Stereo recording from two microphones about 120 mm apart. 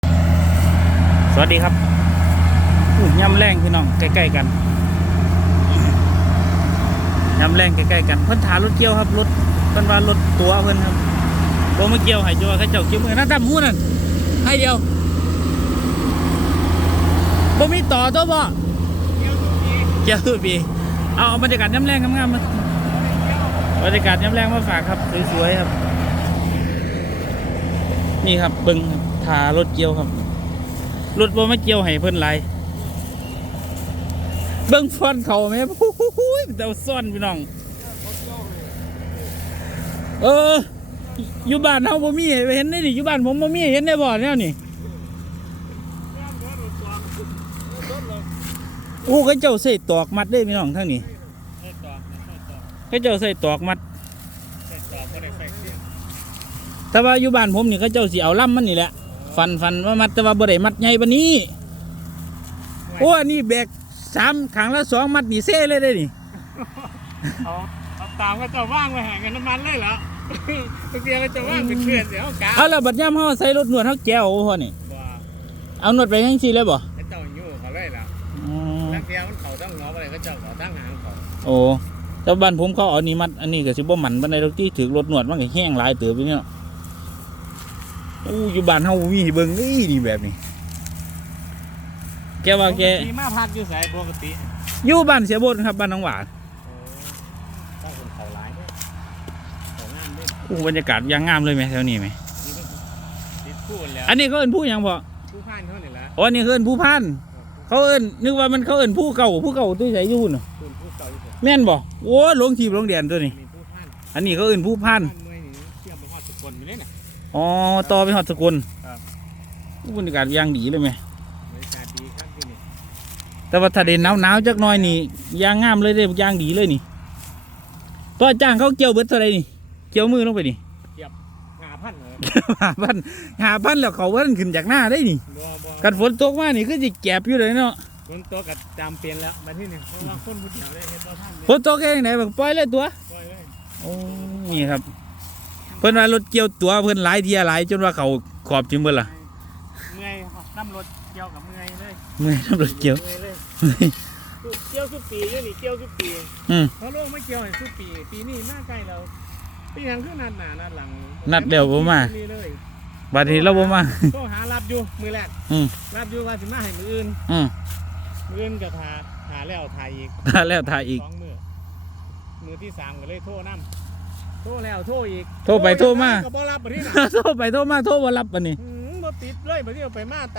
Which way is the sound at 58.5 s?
65° right (ahead or behind).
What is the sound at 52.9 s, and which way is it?
Speech, 10° right (ahead or behind).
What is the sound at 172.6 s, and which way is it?
Speech, 90° right.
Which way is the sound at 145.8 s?
20° right (ahead or behind).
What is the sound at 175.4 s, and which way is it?
A man's voice, 20° right (ahead or behind).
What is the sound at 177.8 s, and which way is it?
A man's voice, 40° left (ahead or behind).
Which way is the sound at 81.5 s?
40° right (ahead or behind).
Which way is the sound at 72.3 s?
25° right (ahead or behind).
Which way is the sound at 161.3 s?
45° right (ahead or behind).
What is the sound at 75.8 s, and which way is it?
Speech, 60° right (ahead or behind).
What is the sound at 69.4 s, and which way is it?
Speech, 85° right.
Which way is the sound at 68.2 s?
60° right (ahead or behind).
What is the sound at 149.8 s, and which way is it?
Vehicle, 5° right (ahead or behind).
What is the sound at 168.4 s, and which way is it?
Speech, 90° right.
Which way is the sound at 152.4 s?
45° right (ahead or behind).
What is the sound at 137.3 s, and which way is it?
Speech, 30° right (ahead or behind).